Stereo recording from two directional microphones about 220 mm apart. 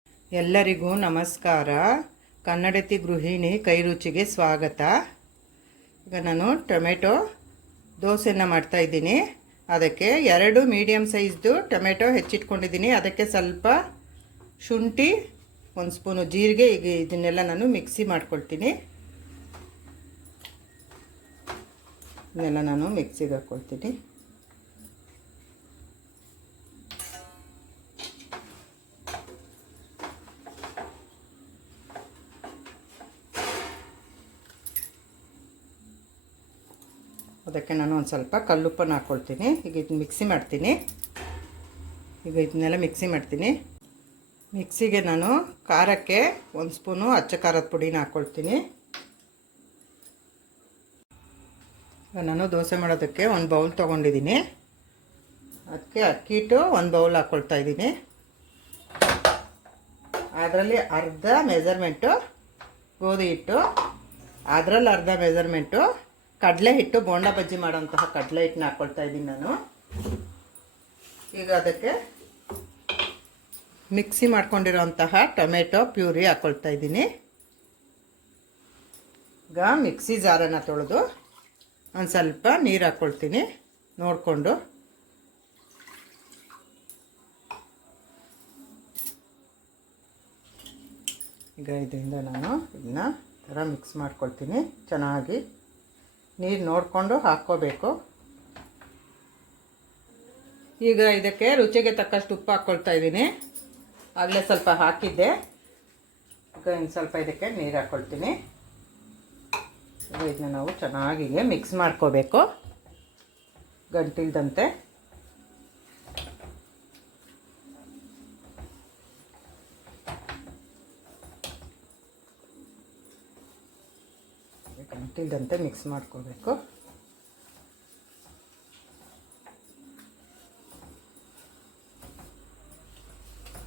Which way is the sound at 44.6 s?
40° right (ahead or behind).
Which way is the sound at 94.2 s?
15° right (ahead or behind).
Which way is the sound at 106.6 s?
15° right (ahead or behind).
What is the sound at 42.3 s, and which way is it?
Speech, 40° right (ahead or behind).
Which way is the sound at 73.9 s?
45° right (ahead or behind).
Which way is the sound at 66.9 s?
35° right (ahead or behind).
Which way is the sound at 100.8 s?
45° right (ahead or behind).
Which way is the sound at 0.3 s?
40° right (ahead or behind).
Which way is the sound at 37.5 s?
40° right (ahead or behind).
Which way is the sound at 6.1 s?
40° right (ahead or behind).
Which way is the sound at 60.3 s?
30° right (ahead or behind).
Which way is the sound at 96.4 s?
20° right (ahead or behind).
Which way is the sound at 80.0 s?
35° right (ahead or behind).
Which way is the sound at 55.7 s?
35° right (ahead or behind).